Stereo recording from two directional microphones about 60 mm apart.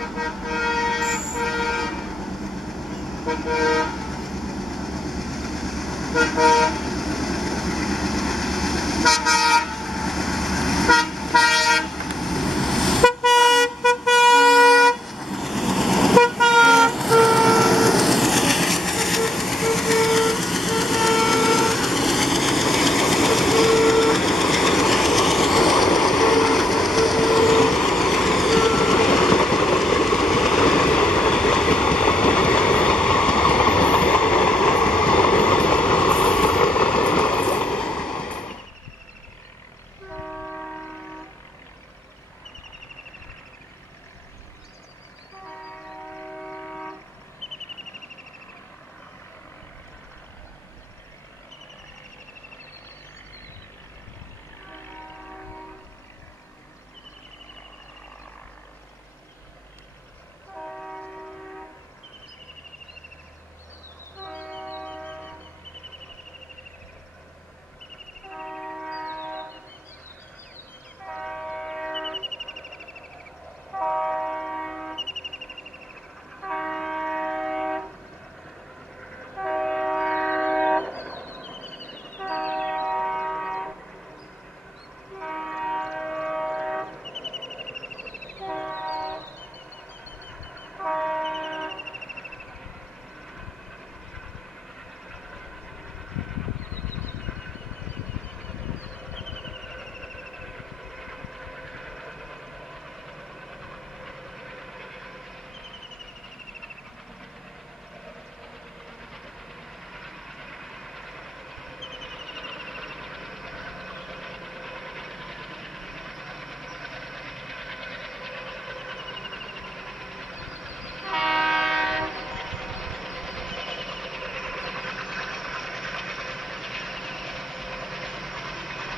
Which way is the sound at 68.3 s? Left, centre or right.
Centre.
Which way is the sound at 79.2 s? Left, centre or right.
Centre.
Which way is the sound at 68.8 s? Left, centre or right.
Centre.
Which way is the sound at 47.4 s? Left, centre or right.
Centre.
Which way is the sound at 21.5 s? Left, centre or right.
Centre.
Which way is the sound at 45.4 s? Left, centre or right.
Left.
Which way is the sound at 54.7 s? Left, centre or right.
Left.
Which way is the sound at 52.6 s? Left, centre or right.
Left.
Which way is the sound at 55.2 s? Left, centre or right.
Centre.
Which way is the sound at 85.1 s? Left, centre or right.
Centre.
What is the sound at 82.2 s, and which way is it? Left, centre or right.
Train, centre.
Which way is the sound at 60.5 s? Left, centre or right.
Centre.